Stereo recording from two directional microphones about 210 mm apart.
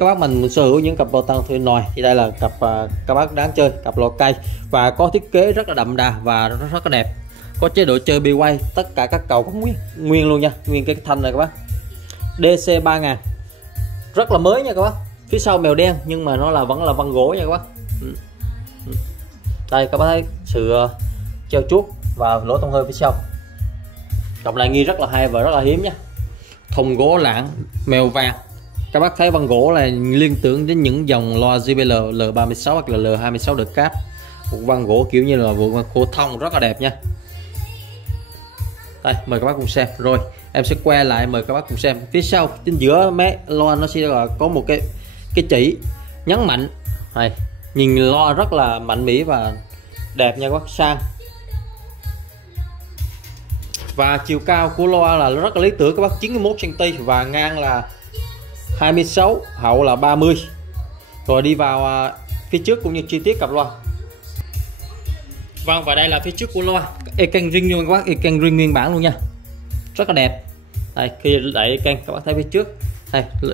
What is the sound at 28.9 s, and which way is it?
Speech, 40° right (ahead or behind).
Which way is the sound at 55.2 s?
40° right (ahead or behind).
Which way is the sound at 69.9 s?
45° right (ahead or behind).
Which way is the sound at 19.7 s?
25° right (ahead or behind).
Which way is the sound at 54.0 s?
40° right (ahead or behind).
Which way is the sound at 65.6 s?
40° right (ahead or behind).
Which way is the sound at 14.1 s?
20° right (ahead or behind).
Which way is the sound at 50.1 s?
35° right (ahead or behind).